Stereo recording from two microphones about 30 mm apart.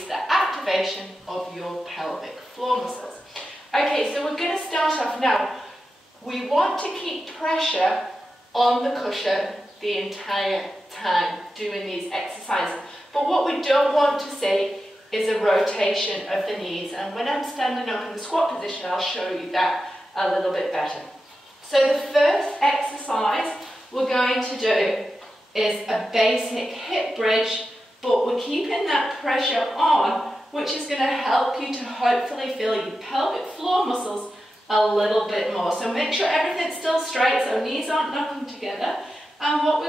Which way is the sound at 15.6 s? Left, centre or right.
Left.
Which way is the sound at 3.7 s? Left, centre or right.
Centre.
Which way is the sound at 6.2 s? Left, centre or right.
Centre.